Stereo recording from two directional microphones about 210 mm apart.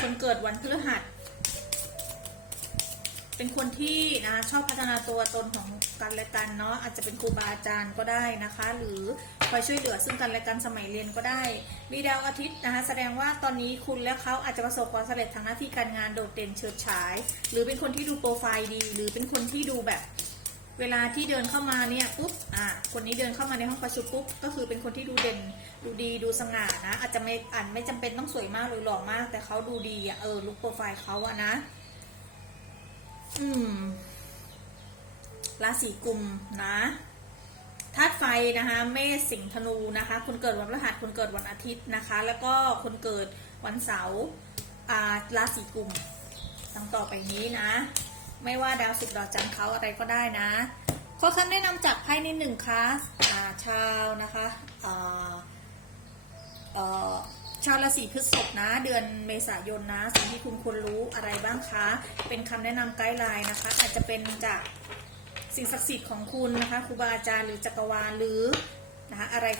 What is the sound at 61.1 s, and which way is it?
A woman's voice, 45° right (ahead or behind).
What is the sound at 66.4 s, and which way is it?
Chopping, 40° right (ahead or behind).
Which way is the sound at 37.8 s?
45° right (ahead or behind).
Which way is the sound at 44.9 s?
45° right (ahead or behind).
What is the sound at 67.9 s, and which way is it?
A woman's voice, 45° right (ahead or behind).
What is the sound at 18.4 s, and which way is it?
A woman's voice, 35° right (ahead or behind).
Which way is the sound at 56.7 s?
35° right (ahead or behind).